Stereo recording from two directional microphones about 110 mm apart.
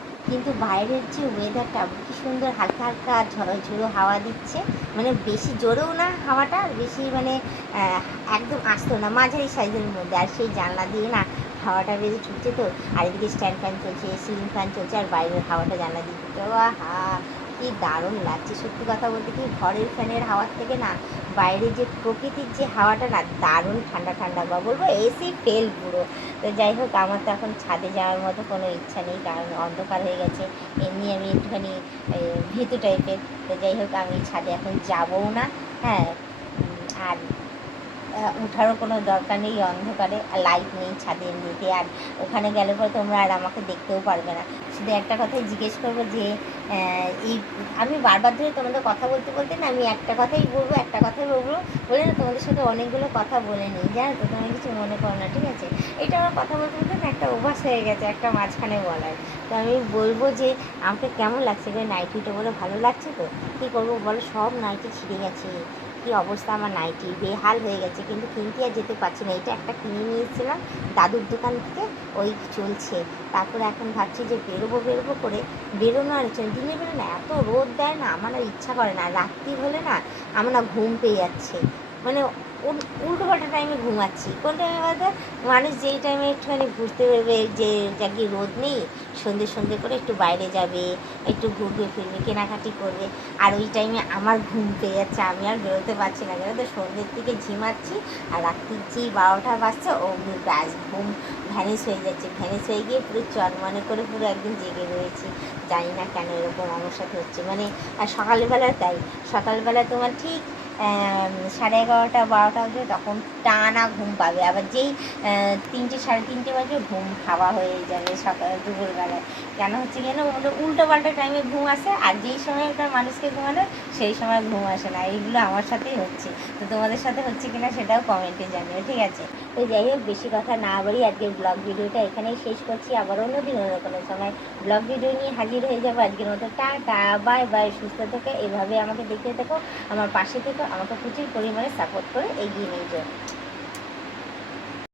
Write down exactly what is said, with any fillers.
কিন্তু বাইরের যে ওয়েদারটা কি সুন্দর, হালকা হালকা ঝোড়ো হাওয়া দিচ্ছে, মানে বেশি জোরেও না হাওয়াটা, বেশি মানে একদম আসতো না, মাঝারি সাইজের মধ্যে। আর সেই জানলা দিয়ে না হাওয়াটা বেশ ঢুকছে তো, আর এদিকে স্ট্যান্ড ফ্যান চলছে, সিলিং ফ্যান চলছে, আর বাইরের হাওয়াটা জানলা দিয়ে ঢুকছে। হা কি দারুণ লাগছে সত্যি কথা বলতে কি, ঘরের ফ্যানের হাওয়ার থেকে না বাইরের যে প্রকৃতির যে হাওয়াটা না দারুণ ঠান্ডা ঠান্ডা, বা বলবো এসি ফেল পুরো। তো যাই হোক, আমার তো এখন ছাদে যাওয়ার মতো কোনো ইচ্ছা নেই, কারণ অন্ধকার হয়ে গেছে, এমনি আমি একটুখানি ভীতু টাইপের। তো যাই হোক, আমি ছাদে এখন যাবও না, হ্যাঁ, আর উঠারও কোনো দরকার নেই অন্ধকারে, লাইট নেই ছাদে এমনিতে, আর ওখানে গেলে পরে তোমরা আর আমাকে দেখতেও পারবে না। শুধু একটা কথাই জিজ্ঞেস করবো যে এই আমি বারবার ধরে তোমাদের কথা বলতে বলতে না আমি একটা কথাই বলবো একটা কথাই বলবো বলে না তোমাদের সাথে অনেকগুলো কথা বলে নিই, জানো তো, তোমরা কিছু মনে করো না, ঠিক আছে? এটা আমার কথা বলতে বলতে না একটা অভ্যাস হয়ে গেছে একটা মাঝখানে বলার। তো আমি বলবো যে আমাকে কেমন লাগছে, যে নাইটিটা বলে ভালো লাগছে তো, কী করবো বলো, সব নাইটি ছিঁড়ে গেছে, কী অবস্থা আমার নাইটি, বেহাল হয়ে গেছে, কিন্তু কিনতে আর যেতে পারছি না। এটা একটা কিনে নিয়েছিলাম দাদুর দোকান থেকে, ওই চলছে। তারপরে এখন ভাবছি যে বেরোবো বেরোবো করে, বেরোনো আর দিনে বেরো না, এত রোদ দেয় না, আমার আর ইচ্ছা করে না। রাত্রি হলে না আমার না ঘুম পেয়ে যাচ্ছে, মানে উল্টো পাল্টা টাইমে ঘুমাচ্ছি। কোন টাইমে বলতে, মানুষ যেই টাইমে একটুখানি ঘুরতে বেরোবে, যে যাকে রোদ নেই, সন্ধে সন্ধে করে একটু বাইরে যাবে, একটু ঘুরবে ফিরবে, কেনাকাটি করবে, আর ওই টাইমে আমার ঘুম পেয়ে যাচ্ছে, আমি আর বেরোতে পারছি না। কেন তো সন্ধ্যের দিকে ঝিমাচ্ছি, আর রাত্রির যেই বারোটা বাজছে অমনি ব্যাস ঘুম ভ্যানিশ হয়ে যাচ্ছে, ভ্যানিশ হয়ে গিয়ে পুরো চনমনে করে পুরো একদিন জেগে রয়েছি। জানি না কেন এরকম আমার সাথে হচ্ছে, মানে আর সকালবেলা তাই, সকালবেলা তোমার ঠিক সাড়ে এগারোটা বারোটা বাজবে, তখন টানা ঘুম পাবে, আবার যেই তিনটে সাড়ে তিনটে বাজবে ঘুম খাওয়া হয়ে যাবে সকাল দুপুরবেলায়। কেন হচ্ছে কেন মানে উল্টো পাল্টা টাইমে ঘুম আসে, আর যেই সময় একটা মানুষকে ঘুমানো সেই সময় ঘুম আসে না। এইগুলো আমার সাথেই হচ্ছে, তো তোমাদের সাথে হচ্ছে কিনা সেটাও কমেন্টে জানিও, ঠিক আছে? তো যাই হোক, বেশি কথা না বলি, আজকের ব্লগ ভিডিওটা এখানেই শেষ করছি। আবার অন্যদিন অন্য কোনো সময় ব্লগ ভিডিও নিয়ে হাজির হয়ে যাবো। আজকের মতো টাটা, বাই বাই, সুস্থ থেকে এইভাবে আমাকে দেখতে থেকো, আমার পাশে থেকো, আমাকে প্রচুর পরিমাণে সাপোর্ট করে এগিয়ে নিয়ে যাও।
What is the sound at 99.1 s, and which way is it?
Speech, 10° left (ahead or behind).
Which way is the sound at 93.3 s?
5° left (ahead or behind).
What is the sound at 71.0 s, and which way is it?
Speech, 25° left (ahead or behind).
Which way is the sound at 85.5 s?
20° left (ahead or behind).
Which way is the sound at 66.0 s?
20° left (ahead or behind).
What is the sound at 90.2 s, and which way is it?
Speech, 10° left (ahead or behind).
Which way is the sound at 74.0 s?
25° left (ahead or behind).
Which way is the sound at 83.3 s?
20° left (ahead or behind).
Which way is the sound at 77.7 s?
25° left (ahead or behind).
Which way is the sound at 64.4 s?
15° left (ahead or behind).